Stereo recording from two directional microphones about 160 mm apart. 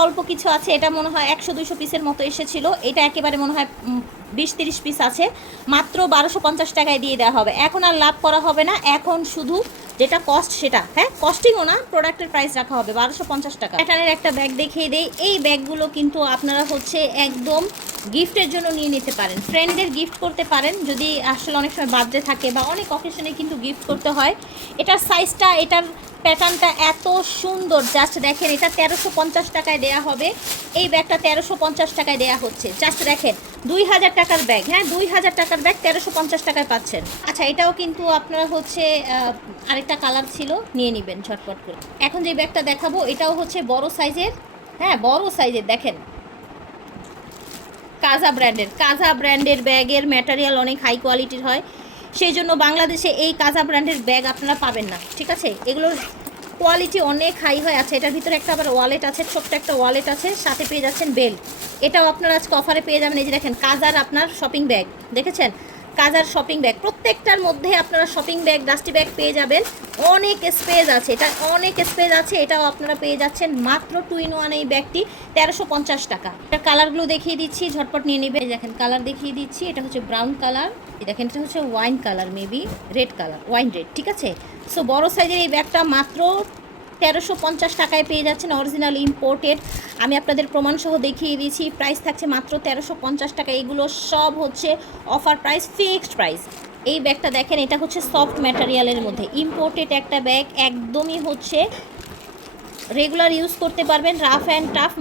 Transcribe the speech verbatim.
অল্প কিছু আছে, এটা মনে হয় একশো দুইশো পিসের মতো এসেছিল, এটা একেবারে মনে হয় বিশ তিরিশ পিস আছে, মাত্র বারোশো পঞ্চাশ টাকায় দিয়ে দেওয়া হবে। এখন আর লাভ করা হবে না, এখন শুধু যেটা কস্ট সেটা, হ্যাঁ কস্টিংও না, প্রোডাক্টের প্রাইস রাখা হবে বারোশো পঞ্চাশ টাকা। প্যাটার্নের একটা ব্যাগ দেখিয়ে দেই, এই ব্যাগগুলো কিন্তু আপনারা হচ্ছে একদম গিফটের জন্য নিয়ে নিতে পারেন, ফ্রেন্ডদের গিফট করতে পারেন, যদি আসলে অনেক সময় বার্থডে থাকে বা অনেক অকেশনে কিন্তু গিফট করতে হয়। এটার সাইজটা, এটার প্যাটার্নটা এত সুন্দর, জাস্ট দেখেন, এটা তেরোশো পঞ্চাশ টাকায় দেয়া হবে। এই ব্যাগটা তেরোশো পঞ্চাশ টাকায় দেয়া হচ্ছে, জাস্ট দেখেন, দুই হাজার টাকার ব্যাগ, হ্যাঁ দুই হাজার টাকার ব্যাগ তেরোশো পঞ্চাশ টাকায় পাচ্ছেন। আচ্ছা, এটাও কিন্তু আপনারা হচ্ছে আরেকটা কালার ছিল, নিয়ে নেবেন ঝটপট করে। এখন যে ব্যাগটা দেখাবো এটাও হচ্ছে বড় সাইজের, হ্যাঁ বড় সাইজের, দেখেন কাজা ব্র্যান্ডের, কাজা ব্র্যান্ডের ব্যাগের ম্যাটেরিয়াল অনেক হাই কোয়ালিটির হয়, সেই জন্য বাংলাদেশে এই কাজা ব্র্যান্ডের ব্যাগ আপনারা পাবেন না, ঠিক আছে, এগুলোর কোয়ালিটি অনেক হাই হয়। আচ্ছা, এটার ভিতরে একটা আবার ওয়ালেট আছে, ছোট্ট একটা ওয়ালেট আছে, সাথে পেয়ে যাচ্ছেন বেল্ট, এটাও আপনারা আজকে অফারে পেয়ে যাবেন। এই যে দেখেন কাজার আপনার শপিং ব্যাগ, দেখেছেন কাজার শপিং ব্যাগ, প্রত্যেকটার মধ্যে আপনারা শপিং ব্যাগ ডাস্টি ব্যাগ পেয়ে যাবেন, অনেক স্পেস আছে, এটা অনেক স্পেস আছে, এটাও আপনারা পেয়ে যাচ্ছেন মাত্র টু ইন ওয়ান এই ব্যাগটি তেরোশো পঞ্চাশ টাকা। এটার কালারগুলো দেখিয়ে দিচ্ছি, ঝটপট নিয়ে নেবেন। দেখেন কালার দেখিয়ে দিচ্ছি, এটা হচ্ছে ব্রাউন কালার, দেখেন এটা হচ্ছে wine colour, maybe red colour, wine red, ঠিক আছে। সো বড় সাইজের এই ব্যাগটা মাত্র তেরোশো পঞ্চাশ টাকায় পেয়ে যাচ্ছেন, অরিজিনাল ইম্পোর্টেড, আমি আপনাদের প্রমাণসহ দেখিয়ে দিয়েছি, প্রাইস থাকছে মাত্র তেরোশো পঞ্চাশ টাকা। এগুলো সব হচ্ছে অফার প্রাইস, ফিক্সড প্রাইস। এই ব্যাগটা দেখেন, এটা হচ্ছে সফট ম্যাটেরিয়ালের মধ্যে ইম্পোর্টেড একটা ব্যাগ, একদমই হচ্ছে রেগুলার ইউজ করতে পারবেন, রাফ অ্যান্ড টাফ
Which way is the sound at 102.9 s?
45° right (ahead or behind).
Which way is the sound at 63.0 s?
50° right (ahead or behind).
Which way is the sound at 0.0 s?
40° right (ahead or behind).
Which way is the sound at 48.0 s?
50° right (ahead or behind).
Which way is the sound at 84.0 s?
50° right (ahead or behind).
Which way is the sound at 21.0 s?
40° right (ahead or behind).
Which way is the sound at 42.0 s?
55° right (ahead or behind).